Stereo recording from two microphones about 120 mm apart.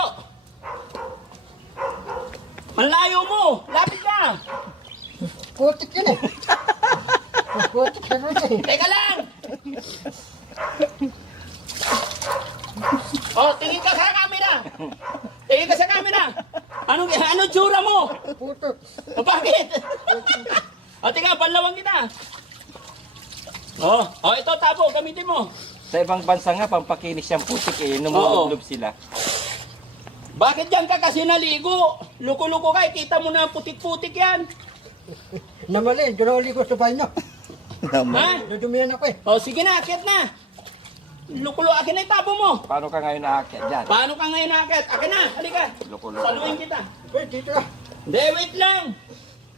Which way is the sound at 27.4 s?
50° right (ahead or behind).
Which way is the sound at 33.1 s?
50° right (ahead or behind).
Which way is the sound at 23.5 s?
50° right (ahead or behind).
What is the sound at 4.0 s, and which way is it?
Dog, 50° right (ahead or behind).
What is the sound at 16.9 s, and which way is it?
Speech, 50° right (ahead or behind).